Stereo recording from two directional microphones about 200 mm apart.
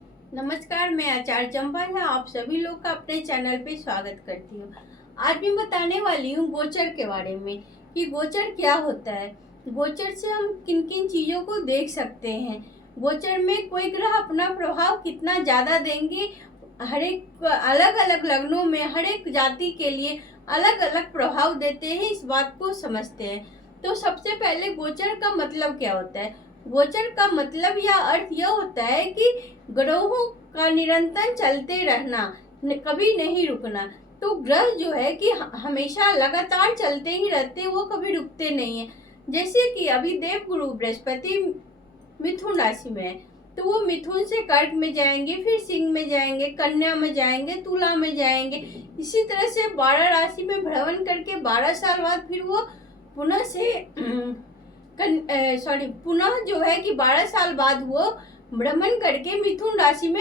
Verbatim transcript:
नमस्कार, मैं आचार्य चंपा है। आप सभी लोग का अपने चैनल पे स्वागत करती हूँ। आज मैं बताने वाली हूँ गोचर के बारे में कि गोचर क्या होता है। गोचर से हम किन किन चीज़ों को देख सकते हैं। गोचर में कोई ग्रह अपना प्रभाव कितना ज़्यादा देंगे, हर एक अलग अलग लग्नों में हर एक जाति के लिए अलग अलग प्रभाव देते हैं, इस बात को समझते हैं। तो सबसे पहले गोचर का मतलब क्या होता है। गोचर का मतलब या अर्थ यह होता है कि ग्रहों का निरंतर चलते रहना, कभी नहीं रुकना। तो ग्रह जो है कि हमेशा लगातार चलते ही रहते, वो कभी रुकते नहीं है। जैसे कि अभी देवगुरु बृहस्पति मिथुन राशि में है, तो वो मिथुन से कर्क में जाएंगे, फिर सिंह में जाएंगे, कन्या में जाएंगे, तुला में जाएंगे। इसी तरह से बारह राशि में भ्रमण करके बारह साल बाद फिर वो पुनः से सॉरी पुनः जो है कि बारह साल बाद वो भ्रमण करके मिथुन राशि में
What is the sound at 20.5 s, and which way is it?
A woman's voice, 15° left (ahead or behind).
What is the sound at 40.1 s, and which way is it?
A woman's voice, 15° left (ahead or behind).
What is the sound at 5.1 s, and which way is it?
A woman's voice, 20° left (ahead or behind).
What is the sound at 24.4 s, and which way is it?
A woman's voice, 20° left (ahead or behind).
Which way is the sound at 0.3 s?
15° left (ahead or behind).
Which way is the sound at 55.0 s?
20° left (ahead or behind).